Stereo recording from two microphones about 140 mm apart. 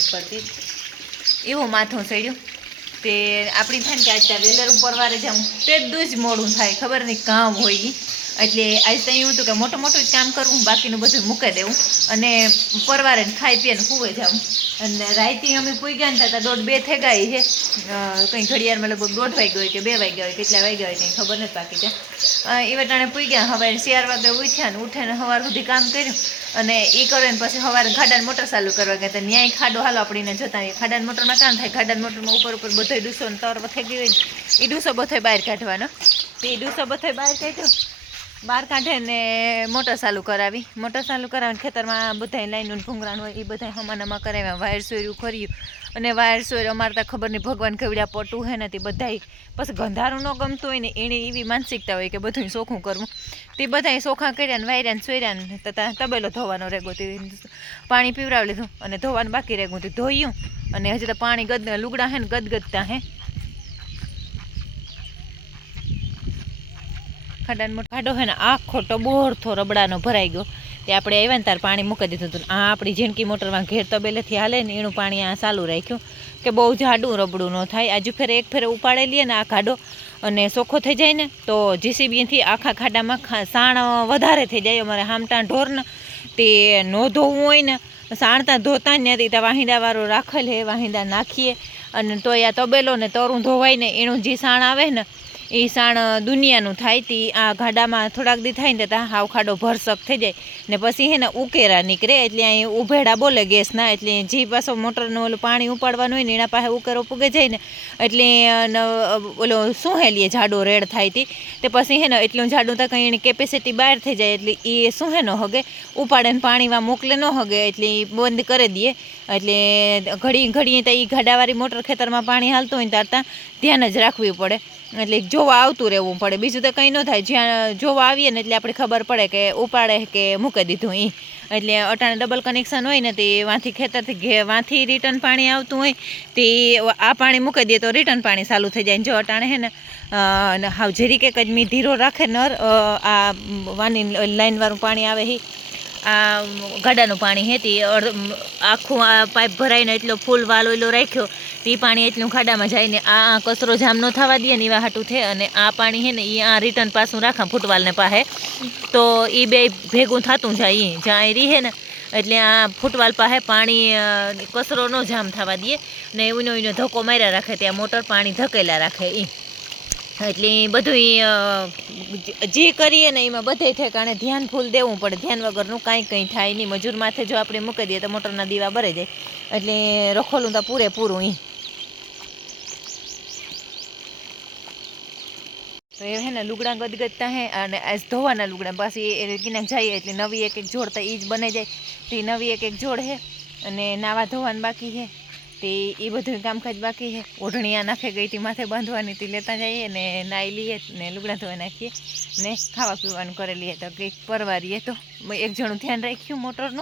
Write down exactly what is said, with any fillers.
પછી એવું માથું ચડ્યું તે આપણી થાય ને કે આજે વેલર ઉપર વારે જામ તેદું જ મોડું થાય ખબર નહીં કામ હોય એટલે આજ તો એવું હતું કે મોટું મોટું જ કામ કરવું બાકીનું બધું મૂકી દેવું અને પરવારે ખાઈ પીને સુવે જાઉં અને રાઈતી અમે પૂઈ ગયા ને ત્યાં દોઢ બે થઈ ગઈ છે કંઈ ઘડિયાળમાં લગભગ દોઢ વાગ્યો હોય કે બે વાગ્યા હોય કેટલા વાગ્યા હોય કંઈ ખબર નથી બાકી ત્યાં એવા ટાણે પૂઈ ગયા સવારે ચાર વાગે ઉઠ્યા ને ઉઠે ને સવાર સુધી કામ કર્યું અને એ કરે ને પછી સવારે ખાડાને મોટર ચાલુ કરવા ગયા તો ન્યાય ખાડો હાલો આપણને જતા ખાડાને મોટરમાં કામ થાય ખાડાને મોટરમાં ઉપર ઉપર બધો ડૂસો ને તર થઈ ગયો હોય ને એ ડૂસો બધો બહાર કાઢવાનો તો એ ડૂસો બધો બહાર કાઢ્યો બહાર કાઢે ને મોટર ચાલુ કરાવી મોટર ચાલુ કરાવીને ખેતરમાં બધા લાઈનનું ભૂંગરાનું હોય એ બધા હમાનામાં કરાવ્યા વાયર સોર્યું ખર્યું અને વાયર સોર અમારે ત્યાં ખબર નહીં ભગવાન કવડ્યા પટું હે ને તે બધા પછી ગંધારું ન ગમતું હોય ને એની એવી માનસિકતા હોય કે બધું ચોખ્ખું કરવું તે બધા ચોખ્ખા કર્યા ને વાયરા ને સોર્યા ને તથા તબેલો ધોવાનો રેગો તે પાણી પીવરાવી લીધું અને ધોવાનું બાકી રેગું તે ધોયું અને હજી તો પાણી ગદ લુગડા હે ને ગદગદતા હે ખાડાનો ખાડો હે ને આખો ટબોરથો રબડાનો ભરાઈ ગયો તે આપણે આવ્યા ને તાર પાણી મૂકી દીધું હતું આ આપણી ઝીણકી મોટરમાં ઘેર તબેલેથી હાલે ને એનું પાણી આ ચાલુ રાખ્યું કે બહુ જાડું રબડું ન થાય આજુ ફેરે એક ફેરે ઉપાડી લઈએ ને આ ખાડો અને ચોખ્ખો થઈ જાય ને તો જીસીબીથી આખા ખાડામાં સાણ વધારે થઈ જાય અમારે હામટા ઢોરને તે ન ધોવું હોય ને સાણતા ધોતા ને ત્યાં વાહિંદાવાળો રાખેલ હે વાહિંદા નાખીએ અને તો આ તબેલો ને તરું ધોવાય ને એનું જે સાણ આવે ને એ સાણ દુનિયાનું થાય તે આ ખાડામાં થોડાક દી થાય ને ત્યાં હાવ ખાડો ભરસક થઈ જાય ને પછી હે ને ઉકેરા નીકળે એટલે અહીં ઉભેડા બોલે ગેસના એટલે જે પાછો મોટરનું ઓલું પાણી ઉપાડવાનું હોય ને એના પાસે ઉકેરો પૂગે જાય ને એટલે ઓલો શું હેલીએ જાડો રેડ થાય તે તે પછી હે ને એટલું જાડું તો કંઈ એની કેપેસિટી બહાર થઈ જાય એટલે એ શું હે ન હગે ઉપાડે ને પાણીમાં મોકલે ન હગે એટલે એ બંધ કરી દઈએ એટલે ઘડી ઘડીએ તો એ ગાડાવાળી મોટર ખેતરમાં પાણી હાલતું હોય ને તારતા ધ્યાન જ રાખવું પડે એટલે જોવા આવતું રહેવું પડે બીજું તો કંઈ ન થાય જ્યાં જોવા આવીએ ને એટલે આપણે ખબર પડે કે ઉપાડે કે મૂકી દીધું એ એટલે અટાણે ડબલ કનેક્શન હોય ને તે વાંથી ખેતરથી વાંથી રિટર્ન પાણી આવતું હોય તે આ પાણી મૂકી દઈએ તો રિટર્ન પાણી ચાલુ થઈ જાય જો અટાણે હે ને હાવ જરીક એક જ મી ધીરો રાખે નર આ વાની લાઈનવાળું પાણી આવે એ આ ગાડાનું પાણી હેતી આખું આ પાઇપ ભરાઈને એટલો ફૂલ વાલ ઓઈલો રાખ્યો એ પાણી એટલું ખાડામાં જાય ને આ કચરો જામ ન થવા દે ને એવા હાટું થાય અને આ પાણી છે ને એ આ રિટર્ન પાછું રાખા ફૂટવાલને પાસે તો એ બે ભેગું થતું જાય એ જ્યાં રહે ને એટલે આ ફૂટવાલ પાસે પાણી કચરો ન જામ થવા દે ને એનો એનો ધક્કો માર્યા રાખે ત્યાં મોટર પાણી ધકેલા રાખે એ એટલે બધું જે કરીએ ને એમાં બધે ઠેકાણે ધ્યાન ફૂલ દેવું પડે ધ્યાન વગરનું કાંઈ કંઈ થાય નહીં મજૂર માથે જો આપણે મૂકી દઈએ તો મોટરના દીવા ભરાઈ જાય એટલે રખોલું તો પૂરેપૂરું એ તો એ હે ને લુગડા ગદગદતા હે અને આજ ધોવાના લુગડા પાછી એ કિનાક જઈએ એટલે નવી એક એક જોડતા એ જ બને જાય તે નવી એક એક જોડ હે અને નાવા ધોવાનું બાકી હે તે એ બધું કામકાજ બાકી છે ઓઢણિયા નાખે ગઈ હતી માથે બાંધવાની તે લેતા જઈએ ને નાહી લઈએ ને લુગડા ધોવા નાખીએ ને ખાવા પીવાનું કરી લઈએ તો કંઈક પરવારીએ તો એક જણું ધ્યાન રાખ્યું મોટરનું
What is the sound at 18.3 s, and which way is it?
Speech, 5° left (ahead or behind).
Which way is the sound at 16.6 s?
5° left (ahead or behind).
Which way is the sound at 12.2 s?
5° left (ahead or behind).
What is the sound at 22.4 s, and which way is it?
Speech, 5° left (ahead or behind).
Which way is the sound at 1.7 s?
Centre (ahead or behind).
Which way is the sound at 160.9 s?
15° left (ahead or behind).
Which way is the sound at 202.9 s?
10° left (ahead or behind).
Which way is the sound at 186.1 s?
5° left (ahead or behind).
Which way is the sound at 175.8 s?
10° left (ahead or behind).